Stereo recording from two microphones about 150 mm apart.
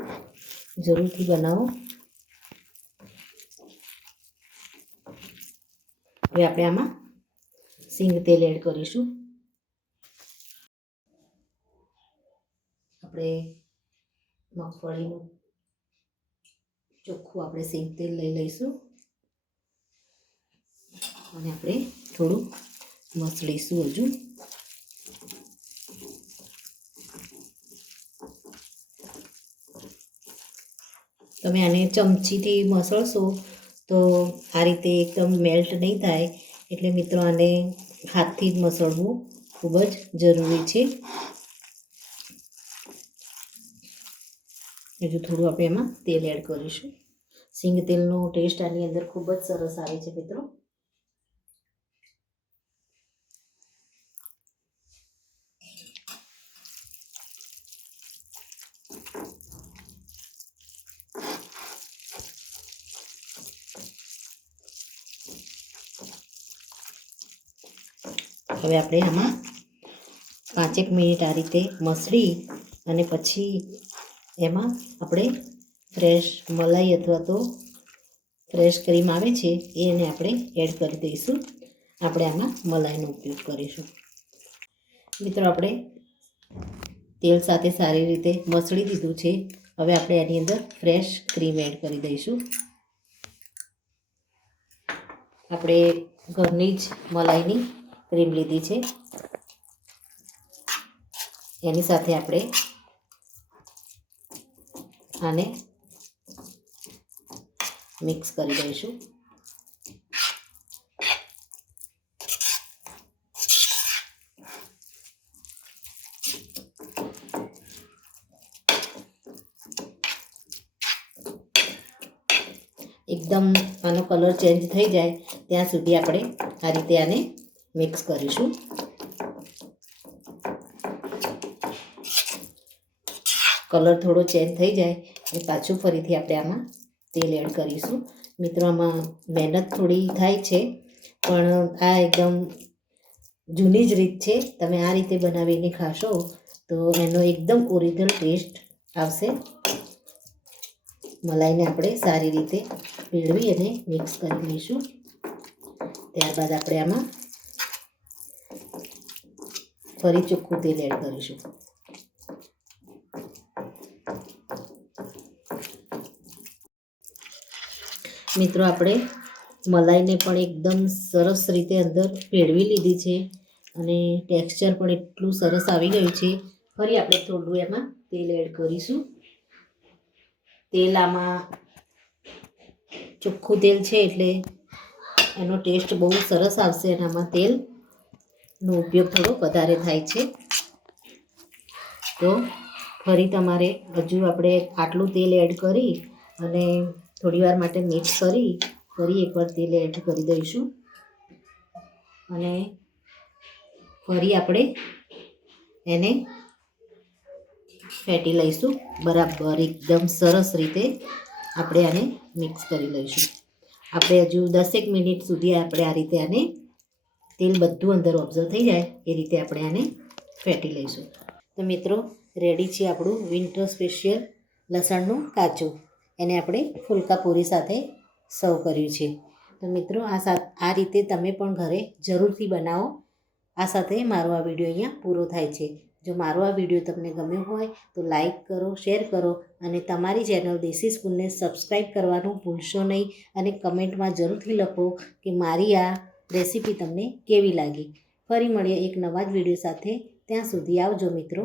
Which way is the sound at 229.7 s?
10° right (ahead or behind).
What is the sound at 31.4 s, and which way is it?
Speech, 50° right (ahead or behind).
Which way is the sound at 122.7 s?
30° right (ahead or behind).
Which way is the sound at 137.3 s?
30° right (ahead or behind).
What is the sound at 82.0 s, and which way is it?
Speech, 55° right (ahead or behind).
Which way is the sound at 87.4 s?
60° right (ahead or behind).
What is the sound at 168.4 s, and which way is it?
Speech, 35° right (ahead or behind).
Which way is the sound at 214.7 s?
40° right (ahead or behind).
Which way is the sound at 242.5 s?
Centre (ahead or behind).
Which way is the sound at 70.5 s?
60° right (ahead or behind).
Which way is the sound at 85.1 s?
25° right (ahead or behind).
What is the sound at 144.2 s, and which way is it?
A woman's voice, 25° right (ahead or behind).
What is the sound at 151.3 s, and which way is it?
A woman's voice, 25° right (ahead or behind).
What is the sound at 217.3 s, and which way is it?
Speech, 45° right (ahead or behind).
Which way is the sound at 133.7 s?
30° right (ahead or behind).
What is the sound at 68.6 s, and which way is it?
Speech, 55° right (ahead or behind).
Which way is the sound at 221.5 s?
Centre (ahead or behind).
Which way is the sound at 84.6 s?
15° right (ahead or behind).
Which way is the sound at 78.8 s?
55° right (ahead or behind).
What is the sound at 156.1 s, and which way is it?
A woman's voice, 30° right (ahead or behind).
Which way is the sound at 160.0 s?
25° right (ahead or behind).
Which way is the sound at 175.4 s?
65° right (ahead or behind).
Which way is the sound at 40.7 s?
55° right (ahead or behind).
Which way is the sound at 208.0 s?
35° right (ahead or behind).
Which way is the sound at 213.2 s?
20° right (ahead or behind).